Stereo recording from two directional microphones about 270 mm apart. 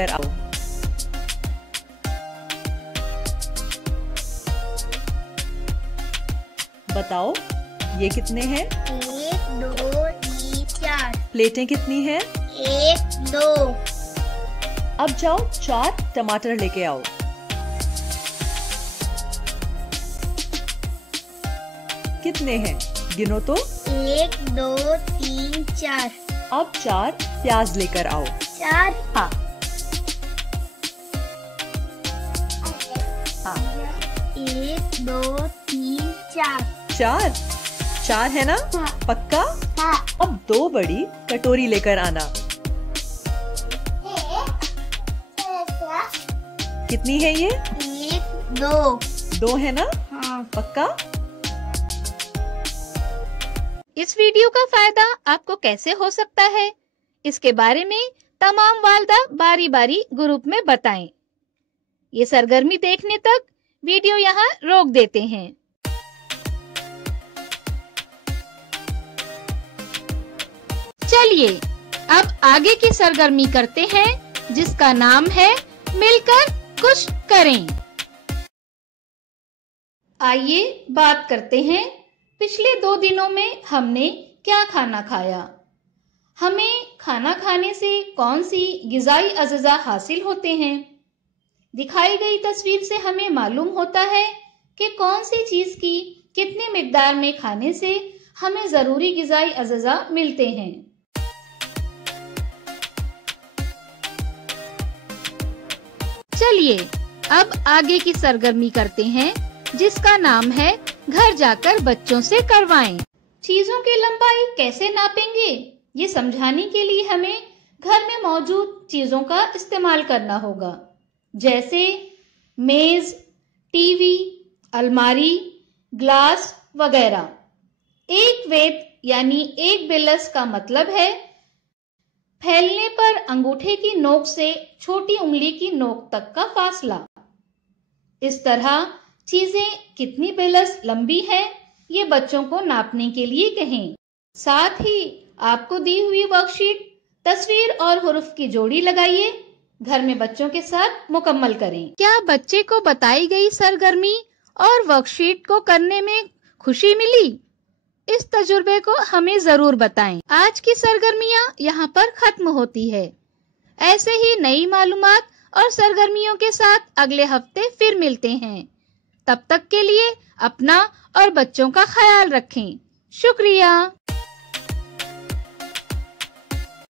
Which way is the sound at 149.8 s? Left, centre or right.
Right.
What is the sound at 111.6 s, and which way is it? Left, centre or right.
A woman's voice, right.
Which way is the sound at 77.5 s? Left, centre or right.
Centre.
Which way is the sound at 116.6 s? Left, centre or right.
Centre.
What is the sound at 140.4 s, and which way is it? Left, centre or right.
A woman's voice, right.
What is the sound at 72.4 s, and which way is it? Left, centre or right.
A woman's voice, right.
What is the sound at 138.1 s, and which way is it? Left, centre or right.
A woman's voice, right.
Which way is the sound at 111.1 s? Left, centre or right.
Right.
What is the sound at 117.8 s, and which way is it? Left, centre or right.
A woman's voice, right.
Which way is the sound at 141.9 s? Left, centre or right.
Centre.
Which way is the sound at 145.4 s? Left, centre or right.
Right.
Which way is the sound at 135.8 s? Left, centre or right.
Centre.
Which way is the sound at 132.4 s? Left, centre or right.
Right.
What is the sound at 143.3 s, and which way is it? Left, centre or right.
A woman's voice, right.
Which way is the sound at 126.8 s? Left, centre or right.
Right.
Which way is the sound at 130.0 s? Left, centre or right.
Right.